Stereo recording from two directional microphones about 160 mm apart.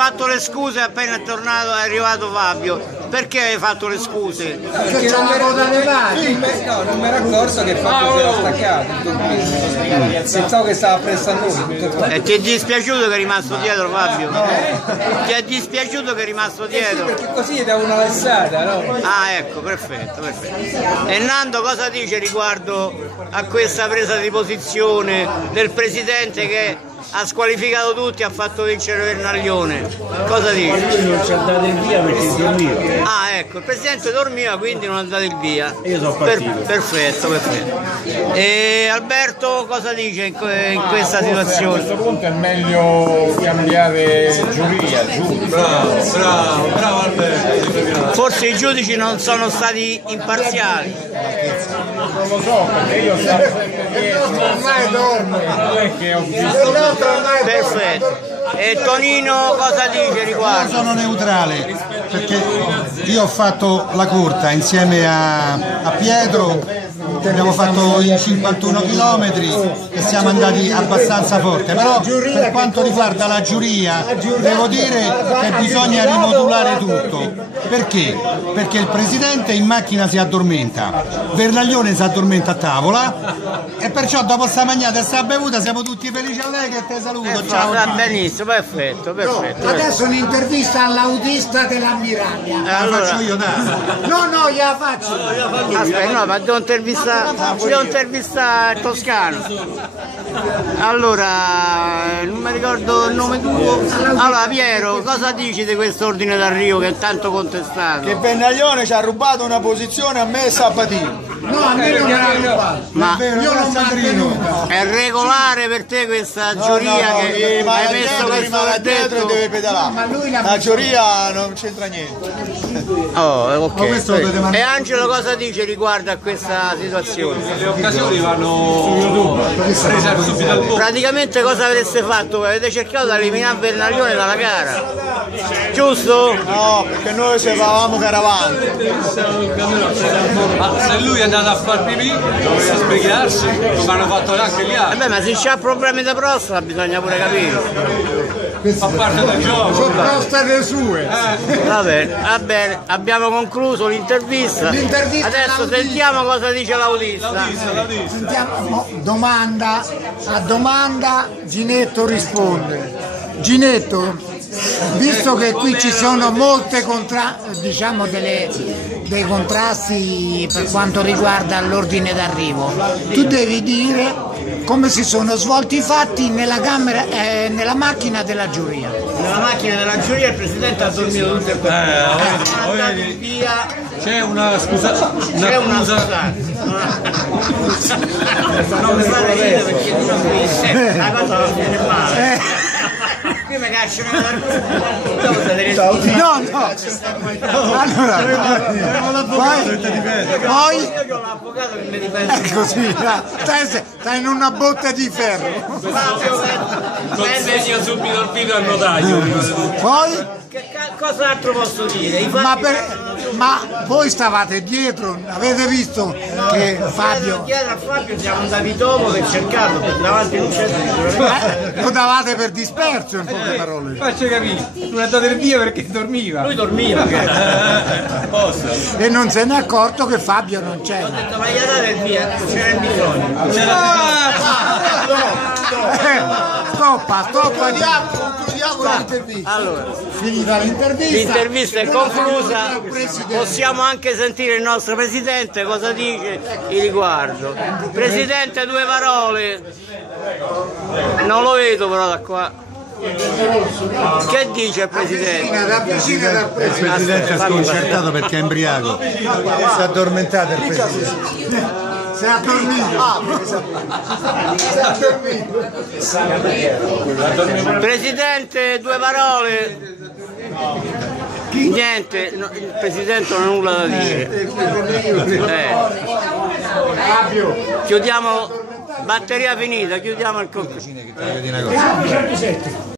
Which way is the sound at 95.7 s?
5° right (ahead or behind).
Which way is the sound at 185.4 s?
5° left (ahead or behind).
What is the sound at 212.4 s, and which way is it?
Speech, 5° right (ahead or behind).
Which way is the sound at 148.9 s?
5° left (ahead or behind).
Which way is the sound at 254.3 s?
5° right (ahead or behind).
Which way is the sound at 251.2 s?
5° right (ahead or behind).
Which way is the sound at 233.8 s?
5° right (ahead or behind).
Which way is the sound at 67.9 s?
5° left (ahead or behind).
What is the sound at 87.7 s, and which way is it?
A man's voice, 5° right (ahead or behind).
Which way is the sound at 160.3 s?
30° right (ahead or behind).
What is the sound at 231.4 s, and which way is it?
Speech, 10° left (ahead or behind).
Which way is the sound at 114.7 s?
5° right (ahead or behind).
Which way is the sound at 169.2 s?
20° right (ahead or behind).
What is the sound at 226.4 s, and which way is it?
Speech, 10° left (ahead or behind).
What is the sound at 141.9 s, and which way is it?
Speech, 5° left (ahead or behind).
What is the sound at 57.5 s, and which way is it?
A man's voice, 5° right (ahead or behind).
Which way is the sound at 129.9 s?
5° left (ahead or behind).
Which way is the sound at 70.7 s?
5° left (ahead or behind).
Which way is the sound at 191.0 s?
10° left (ahead or behind).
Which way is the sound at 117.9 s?
Centre (ahead or behind).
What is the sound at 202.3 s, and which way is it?
Speech, 5° right (ahead or behind).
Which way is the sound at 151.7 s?
5° right (ahead or behind).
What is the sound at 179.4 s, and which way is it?
A man's voice, 10° left (ahead or behind).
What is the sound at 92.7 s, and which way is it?
Speech, centre (ahead or behind).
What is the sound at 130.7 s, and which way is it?
A man's voice, 5° right (ahead or behind).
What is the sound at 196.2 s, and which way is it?
Speech, 5° right (ahead or behind).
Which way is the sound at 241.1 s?
10° right (ahead or behind).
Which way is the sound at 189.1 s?
10° left (ahead or behind).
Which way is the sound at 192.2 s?
5° right (ahead or behind).